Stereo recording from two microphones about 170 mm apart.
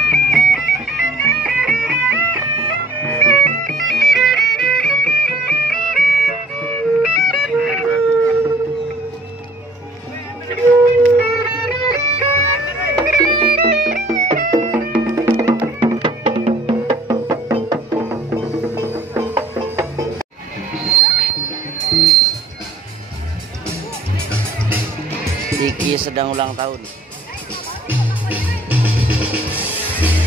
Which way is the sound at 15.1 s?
20° right (ahead or behind).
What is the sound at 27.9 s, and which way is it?
Music, 10° right (ahead or behind).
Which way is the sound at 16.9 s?
20° right (ahead or behind).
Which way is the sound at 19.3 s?
35° right (ahead or behind).